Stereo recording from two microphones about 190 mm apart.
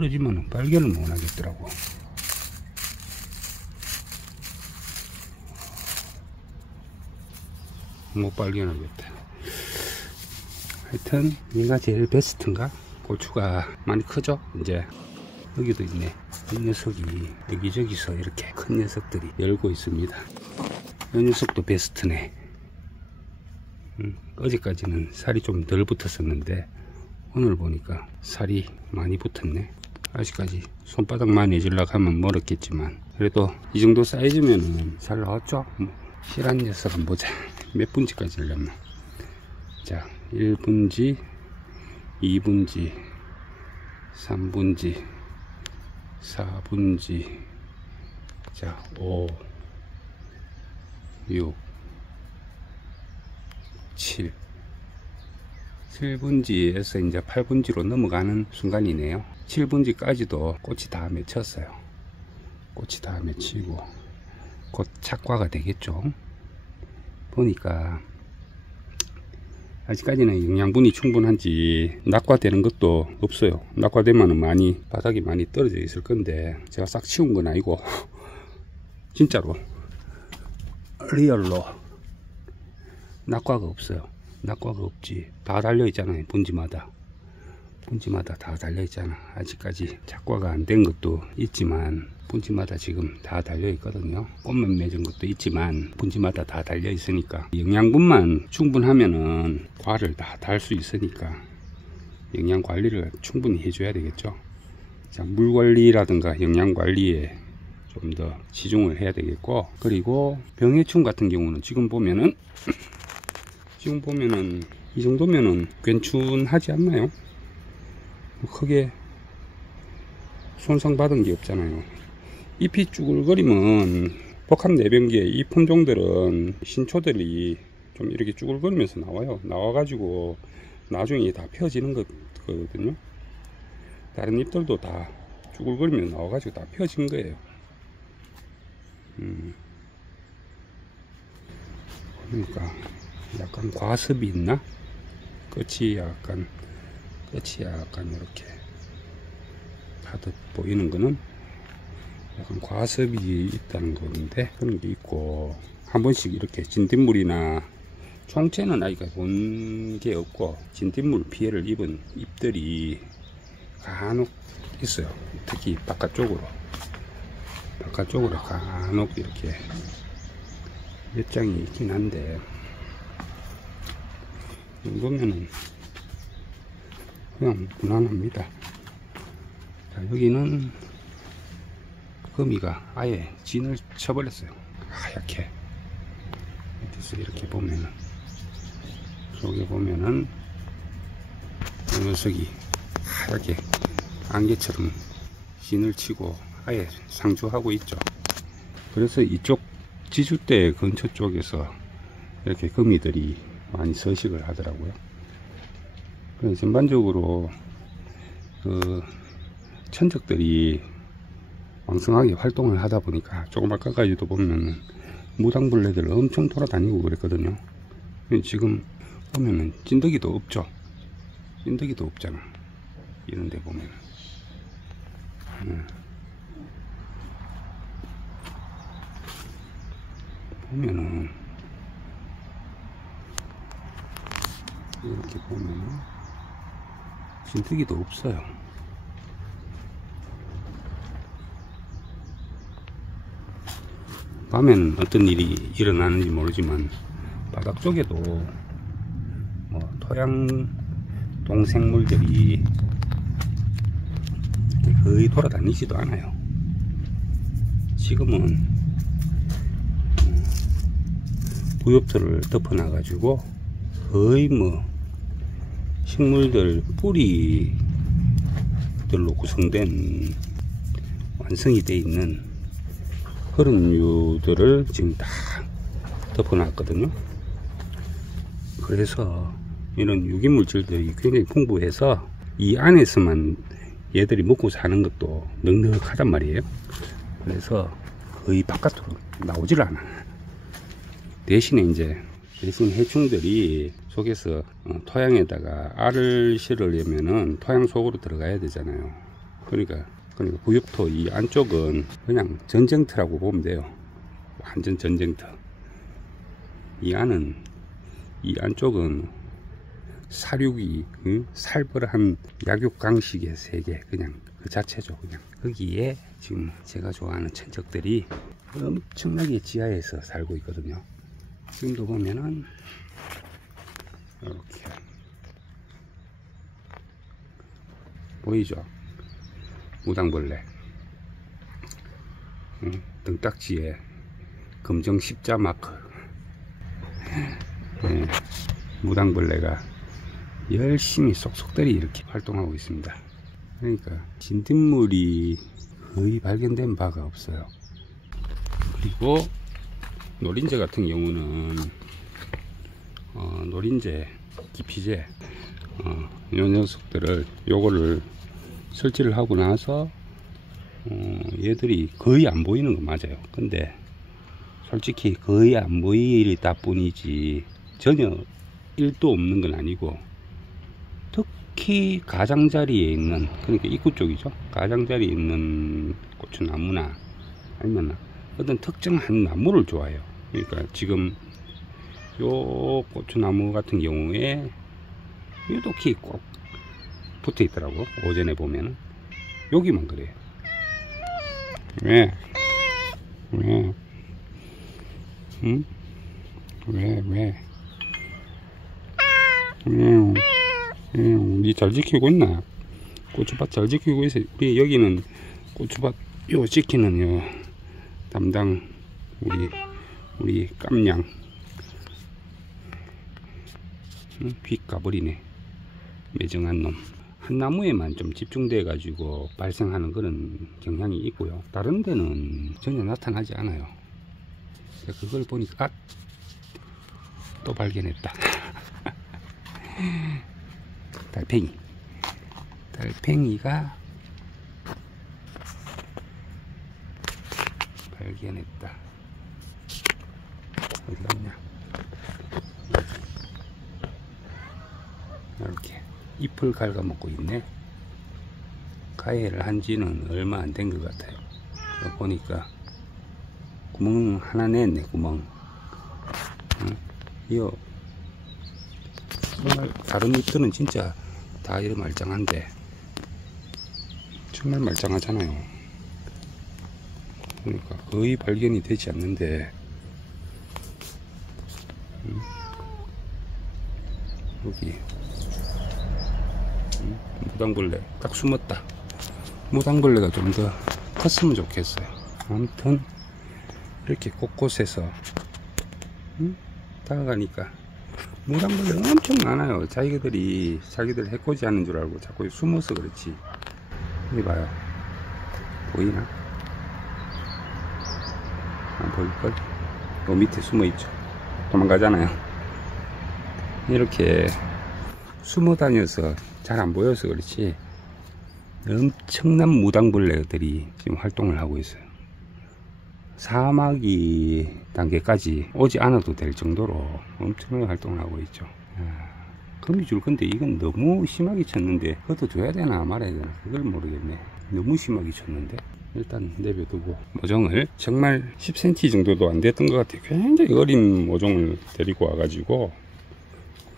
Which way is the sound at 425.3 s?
20° right (ahead or behind).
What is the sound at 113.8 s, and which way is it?
Speech, 5° left (ahead or behind).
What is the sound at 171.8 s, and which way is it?
Speech, 10° left (ahead or behind).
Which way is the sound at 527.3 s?
Centre (ahead or behind).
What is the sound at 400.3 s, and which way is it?
Cat, 25° right (ahead or behind).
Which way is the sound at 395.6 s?
Centre (ahead or behind).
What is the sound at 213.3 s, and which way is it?
Speech, centre (ahead or behind).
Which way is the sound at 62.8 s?
25° left (ahead or behind).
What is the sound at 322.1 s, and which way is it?
Speech, 10° left (ahead or behind).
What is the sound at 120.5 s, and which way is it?
Speech, centre (ahead or behind).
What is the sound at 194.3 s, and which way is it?
Speech, centre (ahead or behind).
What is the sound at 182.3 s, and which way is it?
Speech, centre (ahead or behind).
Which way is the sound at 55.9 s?
5° left (ahead or behind).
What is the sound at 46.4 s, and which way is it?
Speech, 5° right (ahead or behind).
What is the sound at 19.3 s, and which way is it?
Speech, 25° left (ahead or behind).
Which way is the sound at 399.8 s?
Centre (ahead or behind).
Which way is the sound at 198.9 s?
20° right (ahead or behind).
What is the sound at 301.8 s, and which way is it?
Speech, 10° left (ahead or behind).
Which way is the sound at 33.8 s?
10° left (ahead or behind).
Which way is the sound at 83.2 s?
5° left (ahead or behind).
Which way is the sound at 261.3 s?
15° left (ahead or behind).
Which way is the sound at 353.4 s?
15° right (ahead or behind).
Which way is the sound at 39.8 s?
Centre (ahead or behind).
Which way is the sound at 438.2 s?
5° left (ahead or behind).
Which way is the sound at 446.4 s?
10° left (ahead or behind).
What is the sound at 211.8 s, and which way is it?
Speech, 15° left (ahead or behind).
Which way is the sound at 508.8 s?
10° right (ahead or behind).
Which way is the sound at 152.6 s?
5° left (ahead or behind).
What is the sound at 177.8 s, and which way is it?
Speech, 10° right (ahead or behind).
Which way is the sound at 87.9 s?
5° left (ahead or behind).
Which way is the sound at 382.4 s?
5° right (ahead or behind).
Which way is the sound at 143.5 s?
10° right (ahead or behind).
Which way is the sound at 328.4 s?
5° left (ahead or behind).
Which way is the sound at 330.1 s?
5° left (ahead or behind).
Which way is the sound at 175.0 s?
5° right (ahead or behind).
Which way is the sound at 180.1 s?
Centre (ahead or behind).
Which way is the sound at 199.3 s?
5° right (ahead or behind).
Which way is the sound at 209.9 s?
5° left (ahead or behind).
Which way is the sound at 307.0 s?
5° left (ahead or behind).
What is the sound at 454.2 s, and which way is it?
Speech, 10° left (ahead or behind).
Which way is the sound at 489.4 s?
5° right (ahead or behind).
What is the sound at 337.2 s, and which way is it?
Roaring cats, centre (ahead or behind).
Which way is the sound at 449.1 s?
10° left (ahead or behind).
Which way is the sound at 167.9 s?
10° left (ahead or behind).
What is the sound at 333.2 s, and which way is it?
Speech, centre (ahead or behind).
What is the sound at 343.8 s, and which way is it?
Speech, 20° left (ahead or behind).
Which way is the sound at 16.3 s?
20° left (ahead or behind).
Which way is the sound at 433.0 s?
10° left (ahead or behind).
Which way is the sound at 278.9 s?
Centre (ahead or behind).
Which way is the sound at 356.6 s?
25° right (ahead or behind).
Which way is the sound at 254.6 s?
15° right (ahead or behind).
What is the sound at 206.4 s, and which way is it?
Speech, 15° right (ahead or behind).